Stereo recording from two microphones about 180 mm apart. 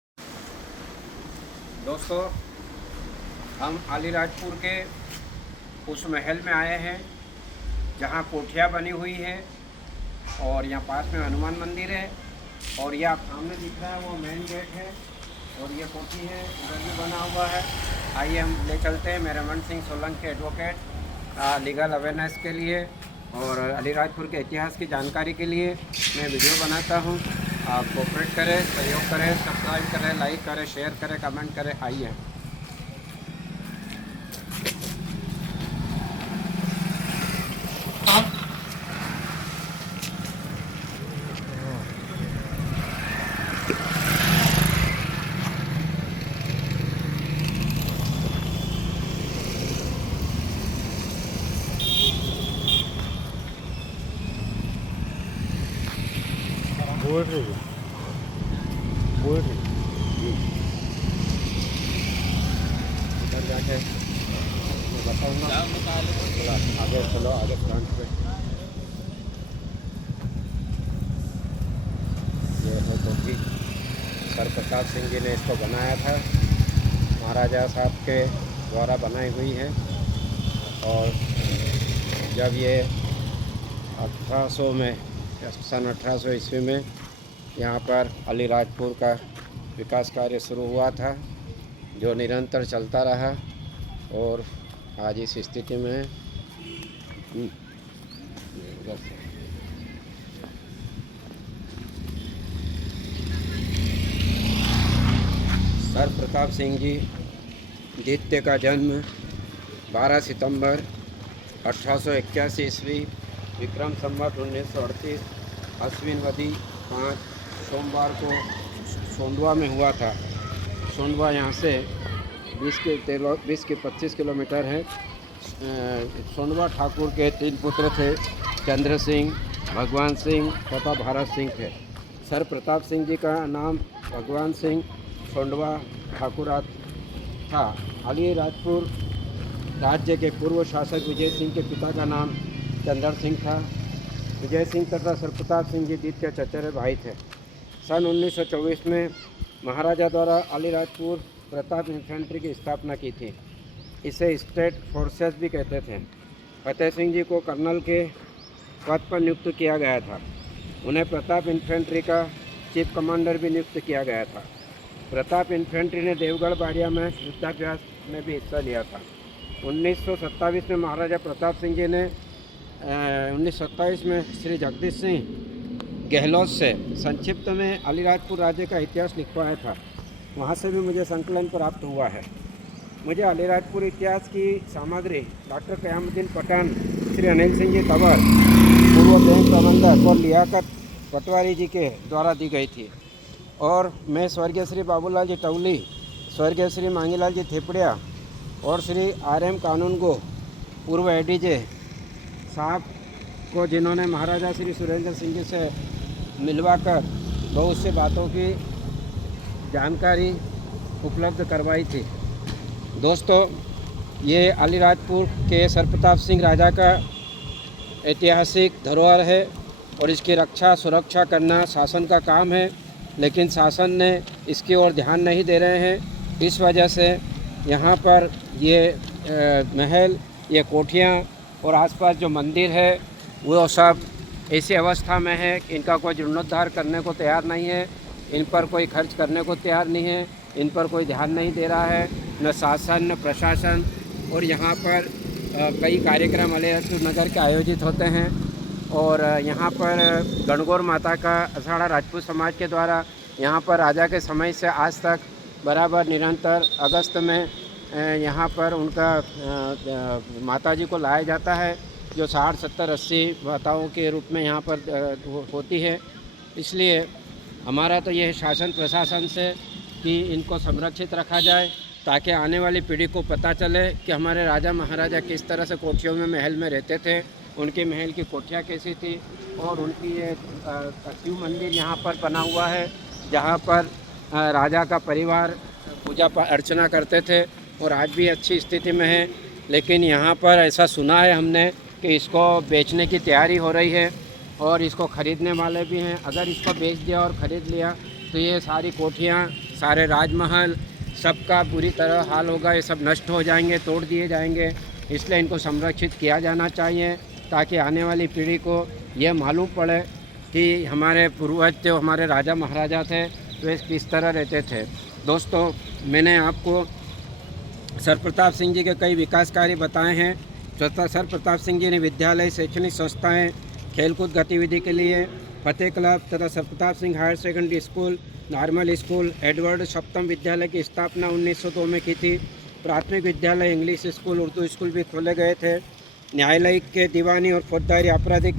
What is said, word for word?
दोस्तों, हम अलीराजपुर के उस महल में आए हैं जहां कोठिया बनी हुई है और यहाँ पास में हनुमान मंदिर है और ये आप सामने दिख रहा है वो मेन गेट है और ये कोठी है उधर भी बना हुआ है। आइए हम ले चलते हैं मेरे Raman Singh Solanki advocate legal awareness के लिए और अलीराजपुर के इतिहास की जानकारी के लिए मैं वीडियो बनाता हूँ। आप कोऑपरेट करें, सहयोग करें, सब्सक्राइब करें, लाइक करें, शेयर करें, कमेंट करें। आइए बोल रही है बोल रही इधर जाके मैं बताऊँगा। आगे चलो, आगे फ्रंट पे ये है कोठी। सर प्रताप सिंह जी ने इसको बनाया था, महाराजा साहब के द्वारा बनाई हुई है और जब ये अठारह सौ में सन अठारह सौ ईस्वी में यहाँ पर अलीराजपुर का विकास कार्य शुरू हुआ था जो निरंतर चलता रहा और आज इस स्थिति में सर प्रताप सिंह जी द्वितीय का जन्म बारह सितंबर अठारह सौ इक्यासी ईस्वी विक्रम संवत उन्नीस सौ अड़तीस अश्विन वदी पाँच सोमवार को सोंदवा में हुआ था। सोंदवा यहाँ से बीस के तेरह बीस के पच्चीस किलोमीटर है। सोंदवा ठाकुर के तीन पुत्र थे, चंद्र सिंह, भगवान सिंह तथा भारत सिंह थे। सर प्रताप सिंह जी का नाम भगवान सिंह सोंदवा ठाकुरात था। अलीराजपुर राज्य के पूर्व शासक विजय सिंह के पिता का नाम चंद्र सिंह था। विजय सिंह तथा सर प्रताप सिंह जी द्वितीय चचेरे भाई थे। सन उन्नीस सौ चौबीस में महाराजा द्वारा अलीराजपुर प्रताप इन्फेंट्री की स्थापना की थी। इसे स्टेट फोर्सेस भी कहते थे। फतेह सिंह जी को कर्नल के पद पर नियुक्त किया गया था। उन्हें प्रताप इन्फेंट्री का चीफ कमांडर भी नियुक्त किया गया था। प्रताप इन्फेंट्री ने देवगढ़ बाड़िया में युद्धाभ्यास में भी हिस्सा लिया था। उन्नीस सौ सत्ताईस में महाराजा प्रताप सिंह जी ने उन्नीस सौ सत्ताईस में श्री जगदीश सिंह गहलोत से संक्षिप्त में अलीराजपुर राज्य का इतिहास लिखवाया था, वहाँ से भी मुझे संकलन प्राप्त हुआ है। मुझे अलीराजपुर इतिहास की सामग्री डॉक्टर क़यामुद्दीन पठान, श्री अनिल सिंह जी तंवर, पूर्व बैंक प्रबंधक और लियाकत पटवारी जी के द्वारा दी गई थी और मैं स्वर्गीय श्री बाबूलाल जी टवली, स्वर्गीय श्री मांगीलाल जी थेपड़िया और श्री आर एम कानूनगो पूर्व एडीजे साहब को, जिन्होंने महाराजा श्री सुरेंद्र सिंह जी से मिलवाकर बहुत से बातों की जानकारी उपलब्ध करवाई थी। दोस्तों, ये अलीराजपुर के सरप्रताप सिंह राजा का ऐतिहासिक धरोहर है और इसकी रक्षा सुरक्षा करना शासन का काम है, लेकिन शासन ने इसकी ओर ध्यान नहीं दे रहे हैं। इस वजह से यहाँ पर ये महल, ये कोठियाँ और आसपास जो मंदिर है वो सब ऐसी अवस्था में है, इनका कोई जीर्णोद्धार करने को तैयार नहीं है, इन पर कोई खर्च करने को तैयार नहीं है, इन पर कोई ध्यान नहीं दे रहा है, न शासन न प्रशासन। और यहाँ पर कई कार्यक्रम अलीराजपुर नगर के आयोजित होते हैं और यहाँ पर गणगौर माता का अषाढ़ा राजपूत समाज के द्वारा यहाँ पर राजा के समय से आज तक बराबर निरंतर अगस्त में यहाँ पर उनका माता जी को लाया जाता है, जो साठ सत्तर अस्सी माताओं के रूप में यहाँ पर होती है। इसलिए हमारा तो यह शासन प्रशासन से कि इनको संरक्षित रखा जाए ताकि आने वाली पीढ़ी को पता चले कि हमारे राजा महाराजा किस तरह से कोठियों में महल में रहते थे, उनके महल की कोठियाँ कैसी थी और उनकी ये शिव मंदिर यहाँ पर बना हुआ है जहाँ पर राजा का परिवार पूजा अर्चना करते थे और आज भी अच्छी स्थिति में है। लेकिन यहाँ पर ऐसा सुना है हमने कि इसको बेचने की तैयारी हो रही है और इसको ख़रीदने वाले भी हैं। अगर इसको बेच दिया और ख़रीद लिया तो ये सारी कोठियाँ, सारे राजमहल, सबका बुरी तरह हाल होगा, ये सब नष्ट हो जाएंगे, तोड़ दिए जाएंगे। इसलिए इनको संरक्षित किया जाना चाहिए ताकि आने वाली पीढ़ी को यह मालूम पड़े कि हमारे पूर्वज जो हमारे राजा महाराजा थे वे किस तरह रहते थे। दोस्तों, मैंने आपको सरप्रताप सिंह जी के कई विकास कार्य बताए हैं। चौथा, सरप्रताप सिंह जी ने विद्यालय, शैक्षणिक संस्थाएं, खेलकूद गतिविधि के लिए फतेह क्लब तथा सरप्रताप Singh higher secondary school, normal school, Edward सप्तम विद्यालय की स्थापना उन्नीस सौ दो में की थी। प्राथमिक विद्यालय, इंग्लिश स्कूल, उर्दू स्कूल भी खोले गए थे। न्यायालय के दीवानी और फौजदारी आपराधिक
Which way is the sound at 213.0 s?
60° right (ahead or behind).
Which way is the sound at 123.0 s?
10° right (ahead or behind).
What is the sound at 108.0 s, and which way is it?
Speech, 45° right (ahead or behind).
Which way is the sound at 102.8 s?
90° left.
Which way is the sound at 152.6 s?
Centre (ahead or behind).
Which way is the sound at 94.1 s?
60° right (ahead or behind).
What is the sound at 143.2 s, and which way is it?
Speech, 50° right (ahead or behind).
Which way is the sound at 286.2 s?
40° right (ahead or behind).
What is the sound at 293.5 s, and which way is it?
Speech, 15° right (ahead or behind).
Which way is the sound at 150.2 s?
45° left (ahead or behind).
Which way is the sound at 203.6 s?
20° right (ahead or behind).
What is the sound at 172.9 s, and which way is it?
Speech, 30° right (ahead or behind).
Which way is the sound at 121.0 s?
30° right (ahead or behind).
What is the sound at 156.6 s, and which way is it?
Speech, 25° left (ahead or behind).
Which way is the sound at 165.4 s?
Centre (ahead or behind).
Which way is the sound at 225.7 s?
65° right (ahead or behind).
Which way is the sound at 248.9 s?
15° left (ahead or behind).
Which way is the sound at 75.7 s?
45° right (ahead or behind).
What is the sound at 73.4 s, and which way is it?
Vehicle, 40° left (ahead or behind).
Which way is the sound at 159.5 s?
35° left (ahead or behind).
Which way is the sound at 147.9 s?
5° left (ahead or behind).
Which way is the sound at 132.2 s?
30° left (ahead or behind).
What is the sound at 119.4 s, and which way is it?
Speech, 55° right (ahead or behind).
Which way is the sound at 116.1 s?
70° right (ahead or behind).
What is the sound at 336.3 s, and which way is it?
Speech, 45° right (ahead or behind).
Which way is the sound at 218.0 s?
65° right (ahead or behind).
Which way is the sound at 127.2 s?
25° right (ahead or behind).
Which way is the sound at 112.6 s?
40° right (ahead or behind).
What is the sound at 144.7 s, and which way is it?
Speech, 25° right (ahead or behind).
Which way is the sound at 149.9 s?
30° left (ahead or behind).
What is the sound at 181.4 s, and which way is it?
Speech, 40° right (ahead or behind).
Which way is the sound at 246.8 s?
65° left (ahead or behind).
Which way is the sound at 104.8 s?
15° left (ahead or behind).